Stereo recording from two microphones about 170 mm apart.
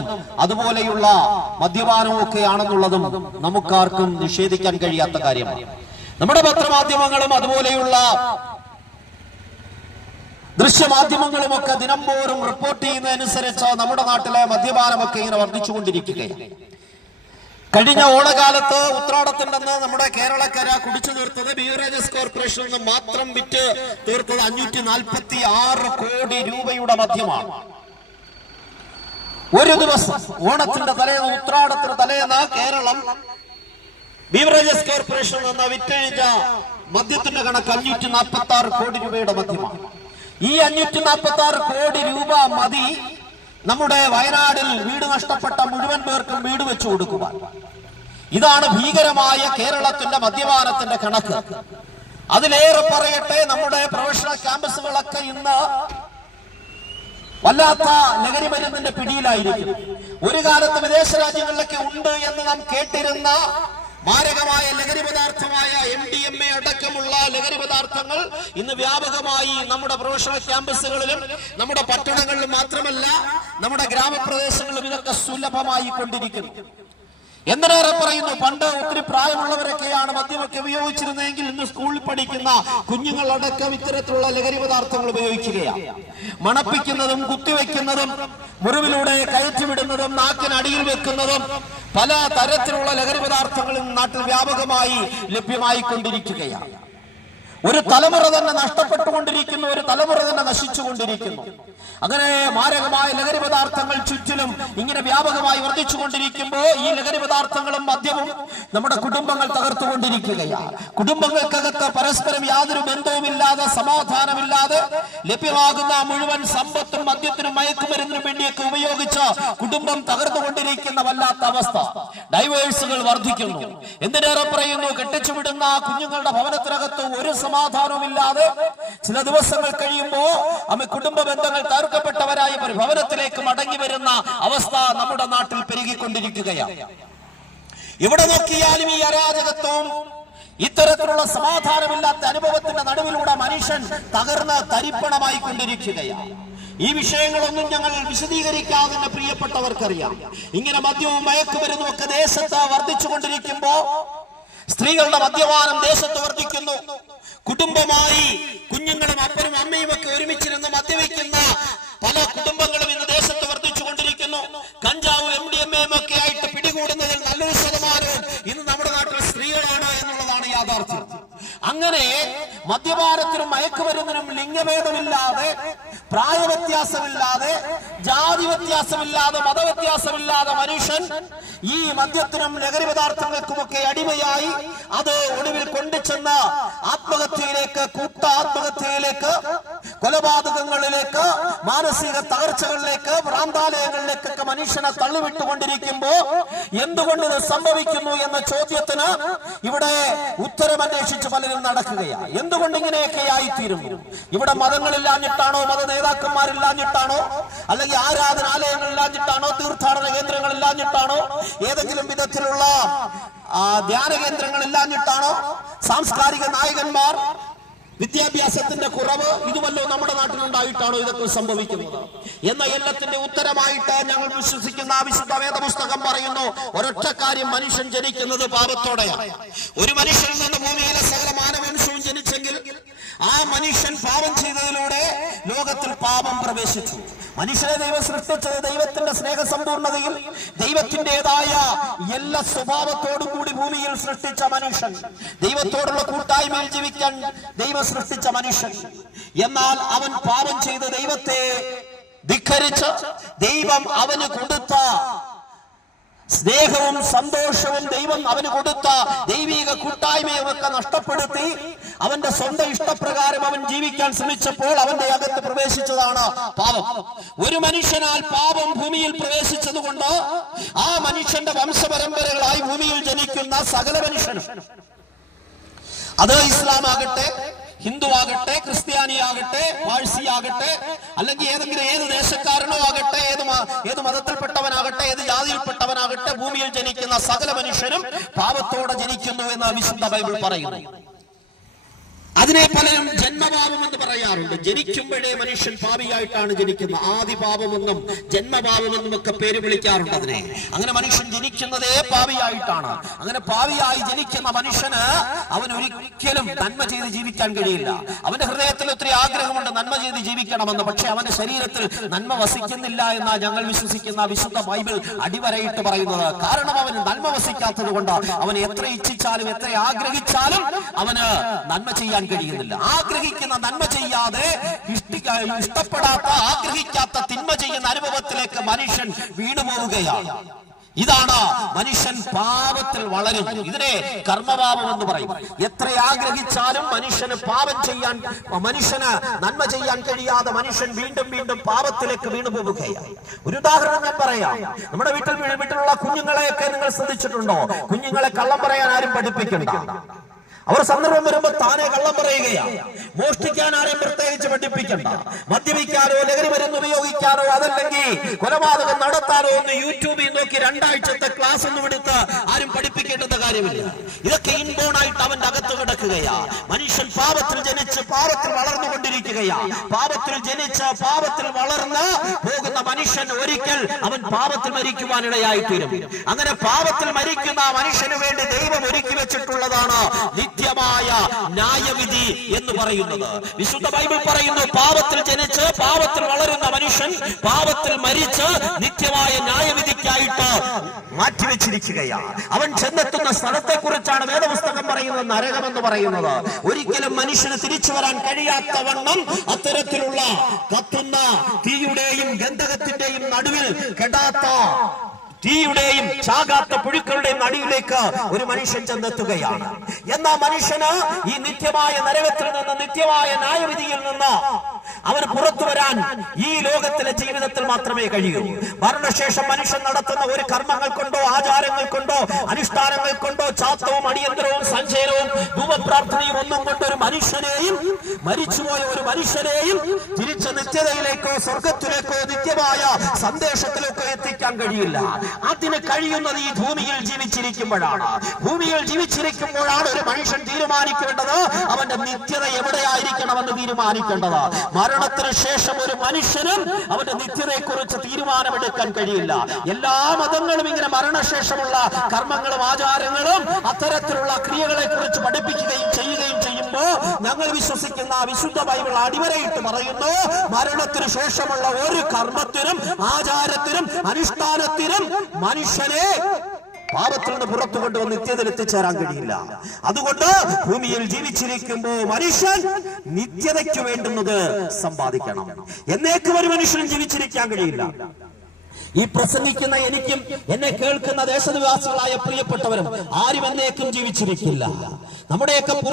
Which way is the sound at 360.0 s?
85° left.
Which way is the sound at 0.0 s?
20° right (ahead or behind).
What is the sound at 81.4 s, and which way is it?
Speech, 35° right (ahead or behind).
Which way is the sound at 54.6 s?
5° right (ahead or behind).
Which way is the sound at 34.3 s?
40° right (ahead or behind).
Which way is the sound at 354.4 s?
65° right (ahead or behind).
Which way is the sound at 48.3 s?
10° right (ahead or behind).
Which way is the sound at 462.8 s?
15° right (ahead or behind).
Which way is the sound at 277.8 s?
30° right (ahead or behind).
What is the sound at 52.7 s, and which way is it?
Music, 15° left (ahead or behind).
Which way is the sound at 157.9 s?
90° left.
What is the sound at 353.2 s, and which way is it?
A man's voice, 40° right (ahead or behind).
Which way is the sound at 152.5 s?
35° right (ahead or behind).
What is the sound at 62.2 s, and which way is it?
Music, 15° left (ahead or behind).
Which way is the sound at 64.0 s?
45° left (ahead or behind).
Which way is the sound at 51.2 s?
10° left (ahead or behind).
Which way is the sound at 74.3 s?
50° left (ahead or behind).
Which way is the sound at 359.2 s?
30° left (ahead or behind).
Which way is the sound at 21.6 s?
90° left.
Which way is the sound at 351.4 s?
35° right (ahead or behind).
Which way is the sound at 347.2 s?
10° right (ahead or behind).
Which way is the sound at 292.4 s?
55° left (ahead or behind).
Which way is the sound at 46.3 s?
15° right (ahead or behind).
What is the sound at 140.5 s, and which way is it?
A man's voice, 10° right (ahead or behind).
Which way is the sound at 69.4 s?
35° left (ahead or behind).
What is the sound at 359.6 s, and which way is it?
Speech, 55° left (ahead or behind).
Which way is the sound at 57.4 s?
15° right (ahead or behind).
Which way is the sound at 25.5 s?
40° left (ahead or behind).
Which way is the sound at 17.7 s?
15° right (ahead or behind).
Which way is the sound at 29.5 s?
15° right (ahead or behind).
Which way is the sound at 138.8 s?
35° left (ahead or behind).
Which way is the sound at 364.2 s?
40° left (ahead or behind).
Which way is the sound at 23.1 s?
90° left.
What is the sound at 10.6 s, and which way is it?
A man's voice, 15° right (ahead or behind).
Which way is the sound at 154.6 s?
5° right (ahead or behind).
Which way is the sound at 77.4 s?
5° left (ahead or behind).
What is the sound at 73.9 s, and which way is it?
A man's voice, 35° left (ahead or behind).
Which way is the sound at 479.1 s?
30° right (ahead or behind).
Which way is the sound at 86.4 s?
30° right (ahead or behind).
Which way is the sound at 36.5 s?
65° right (ahead or behind).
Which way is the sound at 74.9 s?
5° left (ahead or behind).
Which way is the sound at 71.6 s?
65° left (ahead or behind).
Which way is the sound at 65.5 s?
90° left.